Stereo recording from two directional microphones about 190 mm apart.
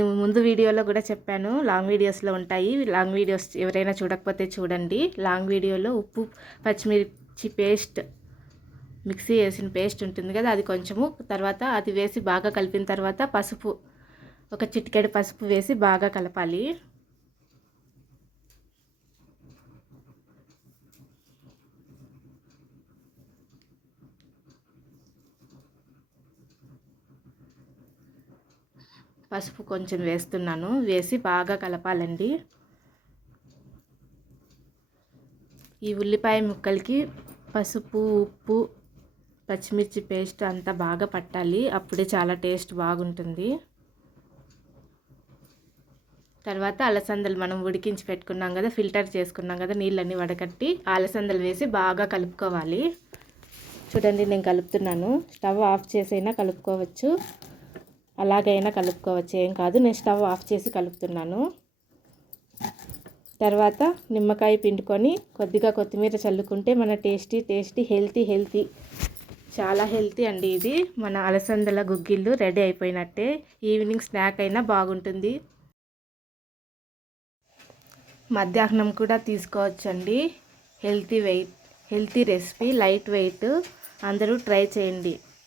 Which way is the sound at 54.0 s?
5° left (ahead or behind).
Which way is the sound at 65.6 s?
5° left (ahead or behind).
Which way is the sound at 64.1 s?
Centre (ahead or behind).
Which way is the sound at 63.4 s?
Centre (ahead or behind).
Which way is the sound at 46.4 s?
5° right (ahead or behind).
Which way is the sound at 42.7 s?
25° right (ahead or behind).